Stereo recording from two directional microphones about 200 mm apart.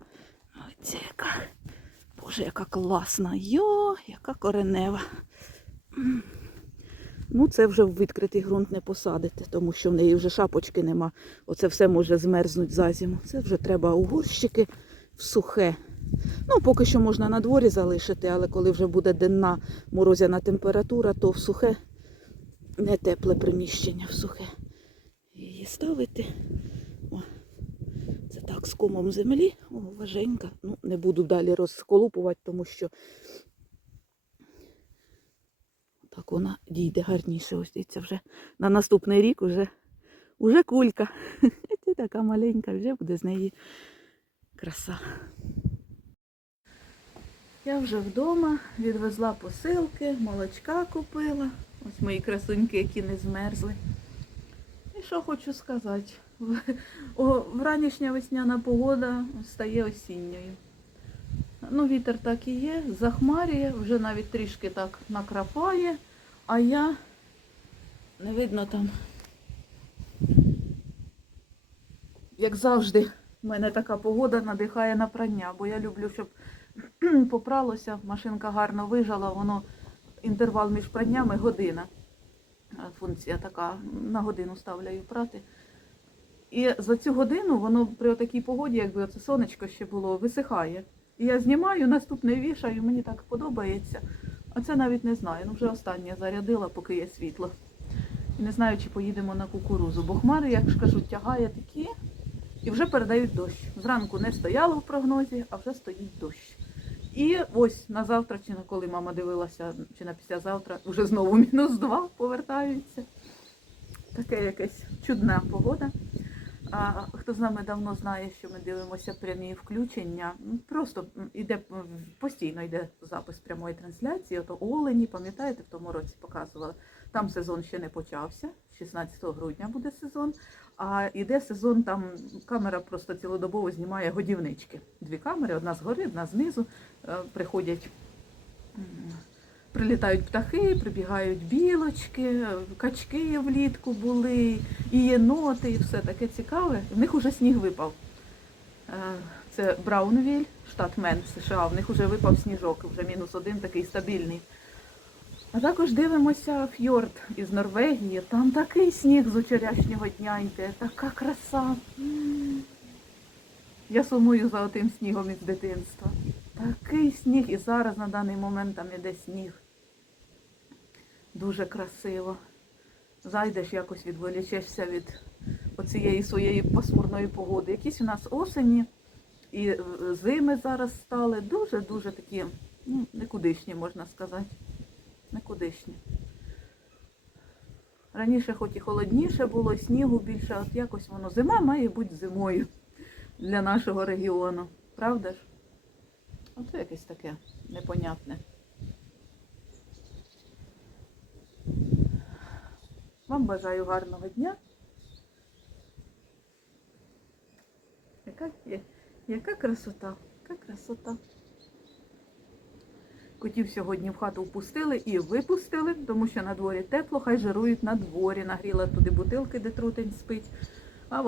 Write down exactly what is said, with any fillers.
Оце яка. Боже, яка класна. Йо, яка коренева. Ну, це вже в відкритий ґрунт не посадити, тому що в неї вже шапочки нема. Оце все може змерзнути за зиму. Це вже треба у горщики в сухе. Ну, поки що можна на дворі залишити, але коли вже буде денна морозяна температура, то в сухе, не тепле приміщення, в сухе її ставити. О, це так, з комом землі. О, важенька. Ну, не буду далі розколупувати, тому що так вона дійде гарніше. Ось дивіться, вже на наступний рік вже, вже кулька. Це така маленька, вже буде з неї краса. Я вже вдома, відвезла посилки, молочка купила. Ось мої красуньки, які не змерзли. І що хочу сказати. О, вранішня весняна погода стає осінньою. Ну, вітер так і є, захмарює, вже навіть трішки так накрапає, а я, не видно там, як завжди, в мене така погода надихає на прання, бо я люблю, щоб попралося, машинка гарно вижала, воно, інтервал між праннями година. Функція така, на годину ставляю прати. І за цю годину воно при такій погоді, якби оце сонечко ще було, висихає. І я знімаю, наступне вішаю, мені так подобається. А це навіть не знаю, ну вже останнє зарядила, поки є світло. І не знаю, чи поїдемо на кукурузу, бо хмари, як ж кажуть, тягає такі і вже передають дощ. Зранку не стояло в прогнозі, а вже стоїть дощ. І ось на завтра, чи на коли мама дивилася, чи на післязавтра, вже знову мінус два повертаються. Таке якась чудна погода. А хто з нами давно знає, що ми дивимося прямі включення, просто йде, постійно йде запис прямої трансляції, ото олені, пам'ятаєте, в тому році показували. Там сезон ще не почався, шістнадцятого грудня буде сезон, а йде сезон, там камера просто цілодобово знімає годівнички. Дві камери, одна згори, одна знизу, приходять, прилітають птахи, прибігають білочки, качки влітку були, і єноти, і все таке цікаве. В них уже сніг випав. Це Браунвіль, штат Мен, США, в них вже випав сніжок, вже мінус один, такий стабільний. А також дивимося фьорд із Норвегії, там такий сніг з вчорашнього дня йде, така краса. Я сумую за отим снігом із дитинства. Такий сніг, і зараз на даний момент там іде сніг. Дуже красиво. Зайдеш, якось відволічешся від оцієї своєї пасмурної погоди. Якісь у нас осені і зими зараз стали дуже-дуже такі, ну, никудишні, можна сказати. Никудишні. Раніше хоч і холодніше було, снігу більше, от якось воно, зима має бути зимою для нашого регіону. Правда ж? Оце якесь таке непонятне. Вам бажаю гарного дня. Яка, яка красота, яка красота. Котів сьогодні в хату впустили і випустили, тому що на дворі тепло, хай жирують на дворі. Нагріла туди бутилки, де трутень спить.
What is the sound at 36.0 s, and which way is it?
Speech, 25° right (ahead or behind).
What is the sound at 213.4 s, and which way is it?
Speech, 5° left (ahead or behind).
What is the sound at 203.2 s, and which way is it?
Speech, 5° left (ahead or behind).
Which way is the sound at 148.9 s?
10° left (ahead or behind).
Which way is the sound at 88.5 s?
5° left (ahead or behind).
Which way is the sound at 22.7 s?
15° right (ahead or behind).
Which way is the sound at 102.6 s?
5° left (ahead or behind).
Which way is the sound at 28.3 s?
30° right (ahead or behind).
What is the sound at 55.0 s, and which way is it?
Speech, 5° left (ahead or behind).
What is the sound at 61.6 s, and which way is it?
Speech, centre (ahead or behind).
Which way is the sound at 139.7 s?
10° left (ahead or behind).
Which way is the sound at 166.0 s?
5° left (ahead or behind).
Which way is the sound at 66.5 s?
15° left (ahead or behind).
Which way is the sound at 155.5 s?
10° left (ahead or behind).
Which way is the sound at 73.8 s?
15° left (ahead or behind).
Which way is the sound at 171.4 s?
10° left (ahead or behind).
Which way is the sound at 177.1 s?
10° left (ahead or behind).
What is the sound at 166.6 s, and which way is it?
Speech, 10° left (ahead or behind).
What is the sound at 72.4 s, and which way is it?
Speech, 20° left (ahead or behind).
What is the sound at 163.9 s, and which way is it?
Speech, 5° left (ahead or behind).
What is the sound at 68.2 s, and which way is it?
Speech, 30° left (ahead or behind).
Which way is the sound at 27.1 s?
35° right (ahead or behind).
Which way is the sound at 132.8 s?
5° left (ahead or behind).